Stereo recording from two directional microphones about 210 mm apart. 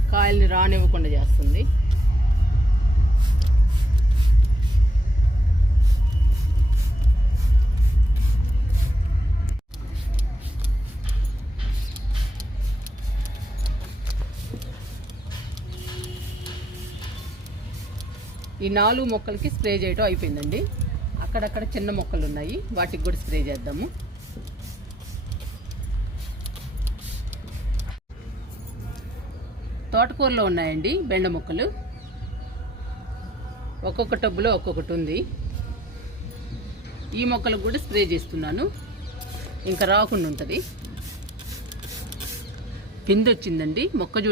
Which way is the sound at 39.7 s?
55° right (ahead or behind).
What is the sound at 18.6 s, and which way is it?
Speech, 50° right (ahead or behind).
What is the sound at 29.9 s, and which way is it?
A woman's voice, 50° right (ahead or behind).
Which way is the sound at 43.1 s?
50° right (ahead or behind).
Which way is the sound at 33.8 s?
50° right (ahead or behind).